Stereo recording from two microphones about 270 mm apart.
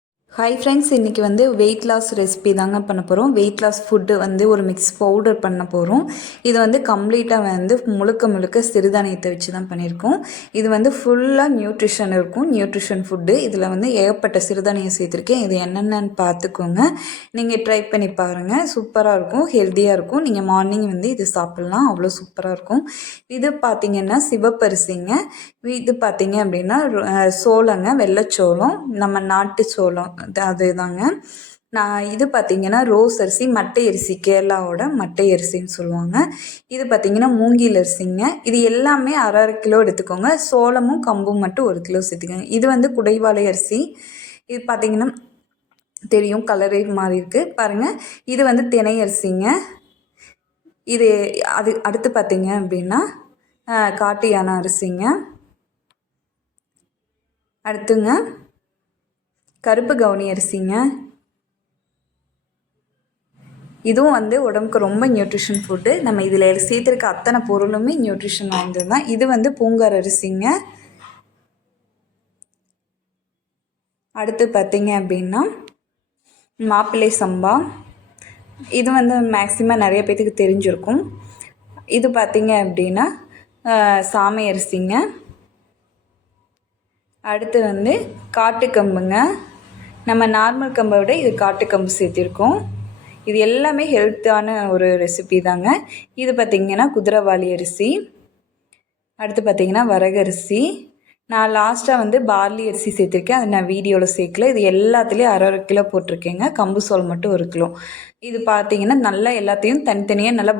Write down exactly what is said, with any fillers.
Hi friends, இன்றைக்கி வந்து weight loss recipe தாங்க பண்ண போகிறோம். வெயிட் லாஸ் ஃபுட்டு வந்து ஒரு மிக்ஸ் பவுடர் பண்ண போகிறோம். இது வந்து கம்ப்ளீட்டாக வந்து முழுக்க முழுக்க சிறுதானியத்தை வச்சு தான் பண்ணியிருக்கோம். இது வந்து ஃபுல்லாக நியூட்ரிஷன் இருக்கும், நியூட்ரிஷன் ஃபுட்டு. இதில் வந்து ஏகப்பட்ட சிறுதானியம் சேர்த்துருக்கேன். இது என்னென்னு பார்த்துக்கோங்க, நீங்கள் ட்ரை பண்ணி பாருங்கள். சூப்பராக இருக்கும், ஹெல்த்தியாக இருக்கும். நீங்கள் மார்னிங் வந்து இது சாப்பிட்லாம், அவ்வளோ சூப்பராக இருக்கும். இது பார்த்திங்கன்னா சிவப்பரிசிங்க. இது பார்த்திங்க அப்படின்னா சோளங்க, வெள்ளைச்சோளம், நம்ம நாட்டு சோளம் அதுதாங்க. நான் இது பார்த்திங்கன்னா ரோஸ் அரிசி, மட்டை அரிசி, கேரளாவோட மட்டை அரிசின்னு சொல்லுவாங்க. இது பார்த்திங்கன்னா மூங்கில் அரிசிங்க. இது எல்லாமே அரை அரை கிலோ எடுத்துக்கோங்க. சோளமும் கம்பும் மட்டும் ஒரு கிலோ சேர்த்துக்கோங்க. இது வந்து குடைவாழை அரிசி. இது பார்த்திங்கன்னா தெரியும், கலரே மாறி இருக்குது பாருங்கள். இது வந்து தினை அரிசிங்க. இது அது அடுத்து பார்த்திங்க அப்படின்னா காட்டு யானை அரிசிங்க. அடுத்துங்க கருப்பு கவுனி அரிசிங்க. இதுவும் வந்து உடம்புக்கு ரொம்ப நியூட்ரிஷன் ஃபுட்டு. நம்ம இதில் சேர்த்துருக்க அத்தனை பொருளுமே நியூட்ரிஷன் வாய்ந்தது தான். இது வந்து பூங்கார் அரிசிங்க. அடுத்து பார்த்திங்க அப்படின்னா மாப்பிள்ளை சம்பா. இது வந்து மேக்ஸிமம் நிறைய பேத்துக்கு தெரிஞ்சிருக்கும். இது பார்த்திங்க அப்படின்னா சாமை அரிசிங்க. அடுத்து வந்து காட்டுக்கம்புங்க. நம்ம நார்மல் கம்பை விட இது காட்டுக்கம்பு சேர்த்திருக்கோம். இது எல்லாமே ஹெல்த்தான ஒரு ரெசிபி தாங்க. இது பார்த்திங்கன்னா குதிரைவாலி அரிசி. அடுத்து பார்த்திங்கன்னா வரகரிசி. நான் லாஸ்ட்டாக வந்து பார்லி அரிசி சேர்த்துருக்கேன், அது நான் வீடியோவில் சேர்க்கல. இது எல்லாத்துலேயும் அரை அரை கிலோ போட்டிருக்கேங்க. கம்பு சோளம் மட்டும் ஒரு கிலோ. இது பார்த்திங்கன்னா நல்லா எல்லாத்தையும் தனித்தனியாக நல்லா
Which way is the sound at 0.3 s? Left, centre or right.
Centre.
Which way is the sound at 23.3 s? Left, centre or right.
Centre.